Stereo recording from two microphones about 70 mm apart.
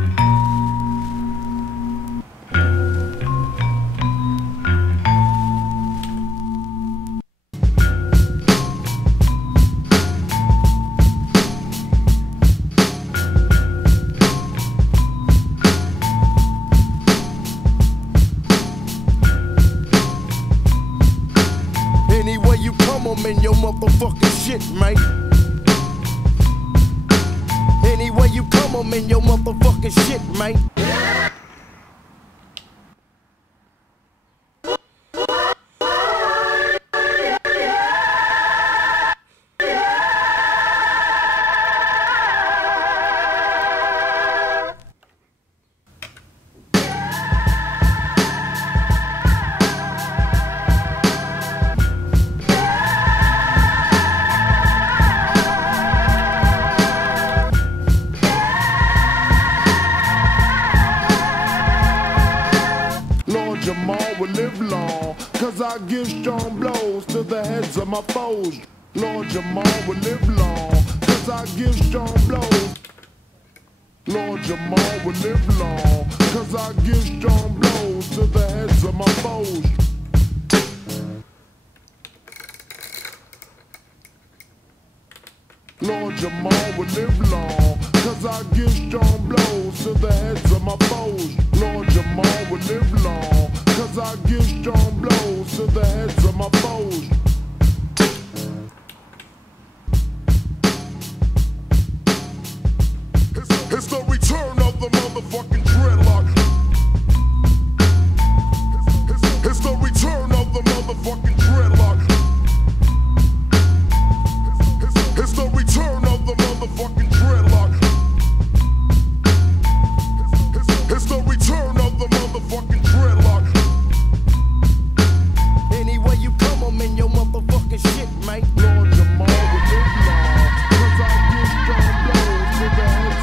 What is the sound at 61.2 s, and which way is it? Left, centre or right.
Music, right.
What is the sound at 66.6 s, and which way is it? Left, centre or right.
Music, centre.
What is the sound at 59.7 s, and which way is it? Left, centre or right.
Organ, right.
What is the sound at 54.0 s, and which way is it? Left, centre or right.
Organ, right.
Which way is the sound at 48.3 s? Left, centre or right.
Right.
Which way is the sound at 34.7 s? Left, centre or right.
Right.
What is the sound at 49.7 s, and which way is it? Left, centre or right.
Music, right.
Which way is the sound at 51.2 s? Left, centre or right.
Right.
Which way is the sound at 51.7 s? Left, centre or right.
Centre.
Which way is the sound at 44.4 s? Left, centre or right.
Right.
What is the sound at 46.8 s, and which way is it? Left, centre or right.
Music, right.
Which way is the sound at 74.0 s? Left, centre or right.
Centre.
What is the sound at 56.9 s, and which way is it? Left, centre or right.
Organ, right.